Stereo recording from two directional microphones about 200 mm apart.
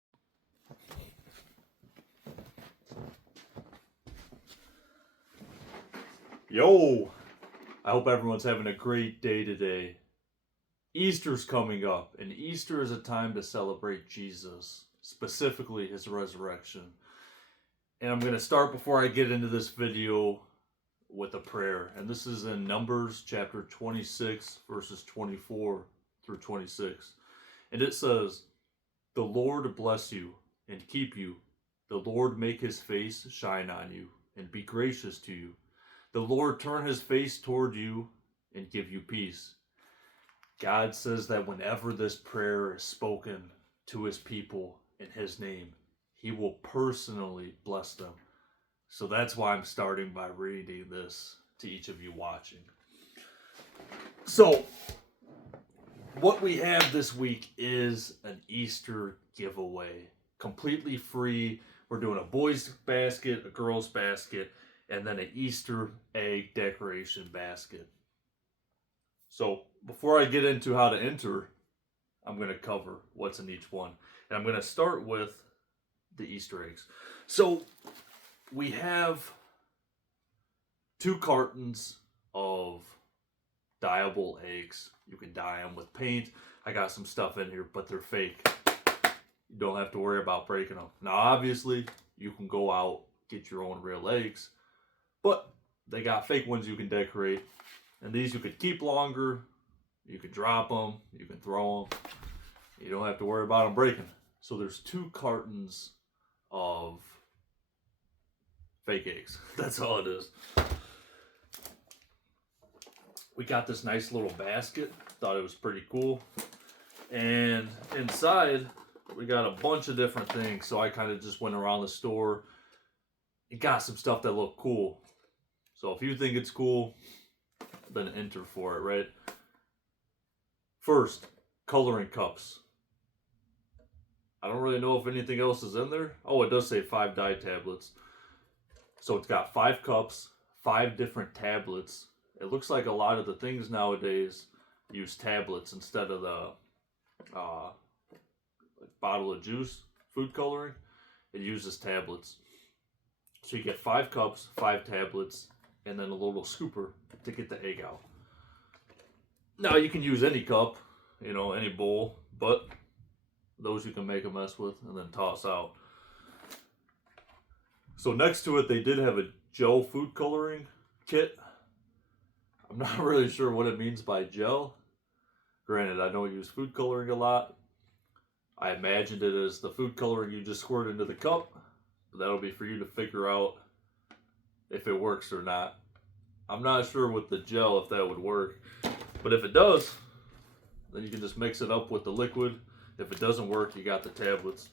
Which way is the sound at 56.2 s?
15° left (ahead or behind).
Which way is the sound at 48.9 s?
15° left (ahead or behind).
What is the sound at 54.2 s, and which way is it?
Speech, 15° left (ahead or behind).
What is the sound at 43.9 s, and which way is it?
Speech, 20° left (ahead or behind).